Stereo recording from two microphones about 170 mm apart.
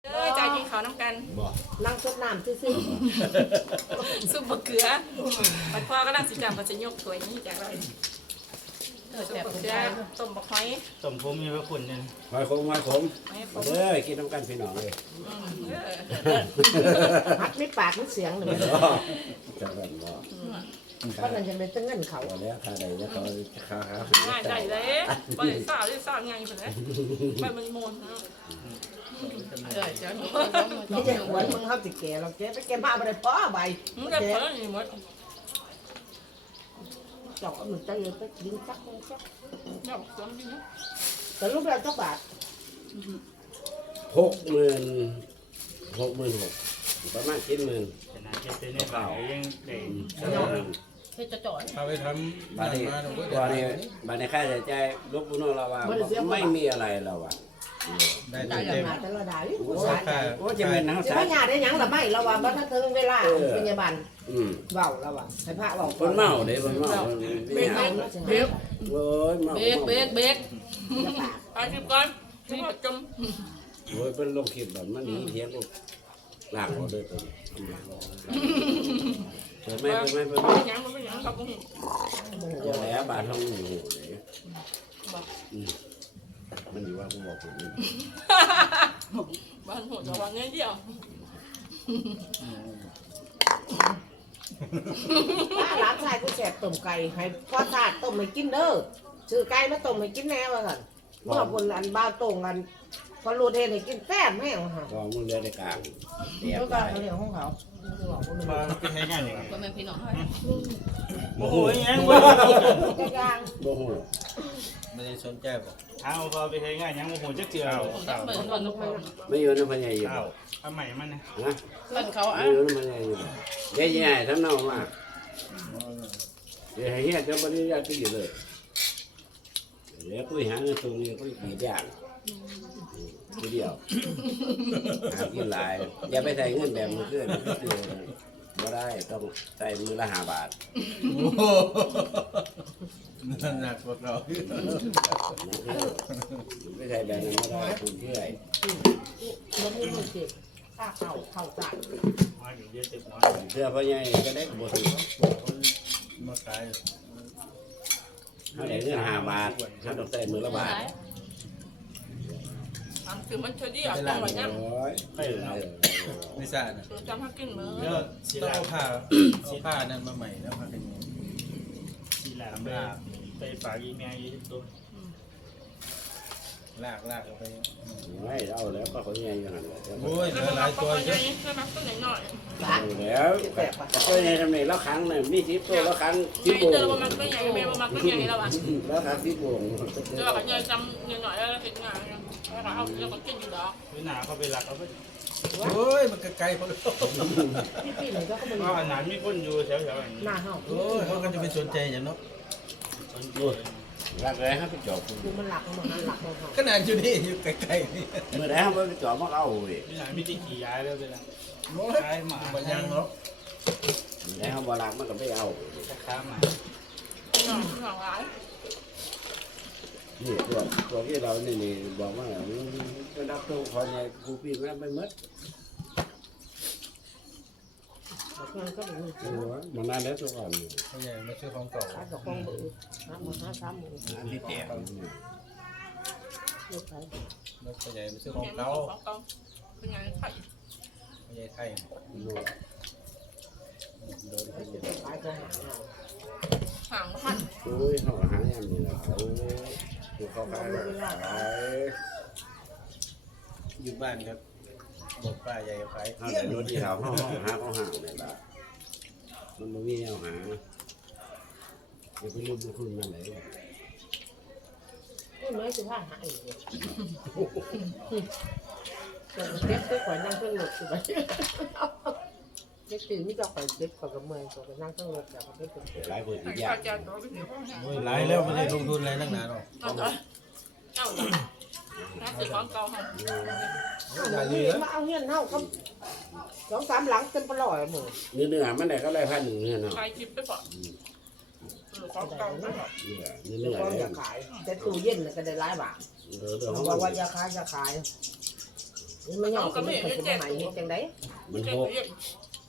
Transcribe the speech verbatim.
เอ้ยใจกินข้าวน้ำกันนั่งซดน้ำซื่อๆซุปบะเขือปัดพ่อก็นั่งสิจับปัดจะยกถ้วยนี้จากอะไรซุปบะเขือต้มบะหอยต้มผมมีพระคุณเนี่ยหอยขมหอยขมเลยกินน้ำกันพี่น้องเลยมัดไม่ปากไม่เสียงเลยจังหวะว่าเพราะนั่นจะเป็นตั้งเงินเขาแล้วค่าใดแล้วเขาค่าหาง่ายใจเลยไปสาวได้สาวง่ายอยู่เลยไปมันโมนนะนี่จะหวนมึงเขาติแก่เราแก่ไปแก่มาไปเลยป้อใบมึงแก่ป้อนี่หมดเจาะมึงจะเลยไปกินสักคนสักเจาะสองทีนะแต่ลูกเราสักบาทหกหมื่นหกหมื่นหกประมาณเจ็ดหมื่นเจ็ดเนี่ยเปล่ายังเด่นเฮ็ดจะจ่อยเอาไปทำบ้านนี้บ้านนี้บ้านนี้ค่าใช้จ่ายลูกผู้น้องเราว่าไม่มีอะไรเราอ่ะได้เต็มแต่เราได้โอ้โหจะเป็นนักศึกษาญาได้ยังหรือไม่เราว่าบ้านถึงเวลาเป็นยาบันเบาเราว่าให้พระบอกคนเมาเด้คนเมาเบรกเบรกเบรกเบรกเบรกไปคลิปก่อนที่หมดจมโอ้ยเป็นลงคลิปแบบมันหนีเทียงลูกหลังเราเลยตัวนี้เปิดไม่เปิดไม่เปิดไม่ยังไม่ยังครับผมเดี๋ยวแล้วบาททองอยู่เลยมันอยู่ว่าผมบอกผมบ้านหัวจะวางเงี้ยเดียวร้านชายกูแสบต้มไก่ให้พ่อทาดต้มให้กินเด้อซื้อไก่มาต้มให้กินแน่ว่าสันเมื่อคนอันบ้าตรงกันพอรูดเทนให้กินแซ่บแม่งค่ะก็มึงเลือดในกลางเดี๋ยวก็เรื่องของเขามาเป็นง่ายๆอย่างไรก็เป็นพี่น้องโอ้โหยังโอ้กลางโอ้โหไม่ได้สนใจป่ะเอาพอไปใช้ง่ายยังโอ้โหจะเจียวไม่อยู่ในพันใหญ่อยู่ทำใหม่มันนะเล่นเขาอ่ะไม่อยู่ในพันใหญ่อยู่ใหญ่ๆทั้งนั้นมากเดี๋ยวให้เฮียจะบริจาคไปอยู่เลยเดี๋ยวคุยหาเงินตรงนี้คุยกี่อย่างทีเดียวหากินหลายอย่าไปใส่เงินแบบมือเพื่อนไม่ได้ต้องใส่มือละห้าบาทนั่นหนักกว่าเราไม่ใช่แบบนั้นไม่ได้คุณเพื่อนมันไม่มีเจ็บข้าเข่าเข่าจ่ายเสื้อพ่อใหญ่ก็ได้บทมาขาย เขาได้เงินห้าบาทเขาต้องใส่มือละบาททำคือมันเฉลี่ยจังหวะนี้ไม่ไม่ใช่นะจำให้กินมือแล้วต้องเอาผ้าเอาผ้านั่นมาใหม่แล้วผ้าเป็นสีหลากลากไปฝากยี่แม่ยี่ตัวลากลากไปไม่เอาแล้วก็เขาใหญ่ขนาดนั้นโอ้ยหลายตัวเยอะตัวหน่อยแล้วตัวใหญ่ทำไมแล้วครั้งหนึ่งมีสิบตัวแล้วครั้งสิบตัวแล้วมันก็ใหญ่ไม่มันก็ใหญ่แล้วอ่ะแล้วครั้งสิบตัวตัวก็ใหญ่จำหน่อยแล้วเป็นงานแล้วเขาแล้วก็กินอยู่ดอกหนาเขาไปหลักเขาไปโอ้ยมันไกลๆเขาเลยพี่พี่เลยก็เขาเป็นว่าหนามีคนอยู่แถวๆหน้าเขาโอ้ยเขาก็จะไปสนใจอย่างนั้นหลักเลยครับไปจอบดูมันหลักมันหลักมันขนาดอยู่นี่อยู่ไกลๆนี่เมื่อไหร่ครับไปจอบมันเอาเลยนี่ไหนไม่ได้ขี่ย้ายแล้วเลยนะย้ายหมาบางอย่างเนาะแล้วเขาบอลมันก็ไม่เอาข้ามมาหน่อยหน่อยนี่ตัวตัวที่เราเนี่ยนี่บอกว่าก็นับตัวคอยเนี่ยกูปีนแล้วไม่มัดมันนานแล้วตัวก่อนเขาใหญ่ไม่ใช่ของเก่าของของเบอร์น้ำมันน้ำซ้ำหมูอันที่แตกลูกไทยลูกใหญ่ไม่ใช่ของเก่าเป็นไงไทยใหญ่ไทยหางหันโอ้ยเขาหางยังนี่แหละเขาตัวเขาขายอยู่บ้านครับบอกป้าใหญ่ขายเขาแต่รถที่เขาห้องห้องหาเขาห่างเลยล่ะมันไม่มีแนวหาอย่าไปลืมบุญคุณนั่นแหละนี่ไม่ใช่ว่าหาอีกเลยแต่เก็บไปก่อนนั่งเครื่องรถสุดเลยเก็บตื่นไม่ต้องไปเก็บก่อนกับเมื่อยก่อนกับนั่งเครื่องรถแบบไม่เป็นหลายคนอีกอย่างหลายแล้วไม่ได้ลงทุนอะไรนักหนาหรอกเจ้าน่าจะของเก่าค่ะมาเอาเงี้ยเท่าครับสองสามหลังเต็มปลอยหมดเนื้อเนื้อมันได้ก็ได้พันหนึ่งเงี้ยเนาะขายคลิปไปก่อนของเก่าไม่หรอกเนื้อเนื้ออยากขายแต่ตู้เย็นก็ได้หลายบาทเขาบอกว่าอยากขายอยากขายมันยอมก็ไม่เห็นจะใหม่เห็นจังไดมันโห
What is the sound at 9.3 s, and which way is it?
Speech, 5° right (ahead or behind).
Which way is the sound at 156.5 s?
Centre (ahead or behind).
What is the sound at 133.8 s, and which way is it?
Speech, 5° right (ahead or behind).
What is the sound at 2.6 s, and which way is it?
Speech, 5° right (ahead or behind).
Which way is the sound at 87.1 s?
10° right (ahead or behind).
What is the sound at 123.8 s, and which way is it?
Speech, 15° right (ahead or behind).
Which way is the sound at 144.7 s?
15° left (ahead or behind).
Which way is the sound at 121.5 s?
5° right (ahead or behind).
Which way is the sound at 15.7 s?
5° right (ahead or behind).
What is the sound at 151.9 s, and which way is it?
Speech, 35° left (ahead or behind).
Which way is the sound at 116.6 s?
Centre (ahead or behind).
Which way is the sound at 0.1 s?
10° right (ahead or behind).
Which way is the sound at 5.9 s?
5° right (ahead or behind).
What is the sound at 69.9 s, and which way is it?
Speech, 5° right (ahead or behind).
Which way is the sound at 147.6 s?
5° right (ahead or behind).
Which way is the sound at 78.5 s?
5° right (ahead or behind).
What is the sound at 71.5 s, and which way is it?
A man's voice, 10° right (ahead or behind).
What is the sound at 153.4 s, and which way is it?
Speech, 10° right (ahead or behind).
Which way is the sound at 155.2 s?
30° left (ahead or behind).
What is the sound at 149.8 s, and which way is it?
A man's voice, 5° right (ahead or behind).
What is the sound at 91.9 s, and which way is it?
Speech, 10° right (ahead or behind).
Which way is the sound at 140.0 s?
Centre (ahead or behind).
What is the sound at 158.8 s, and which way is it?
A man's voice, 10° right (ahead or behind).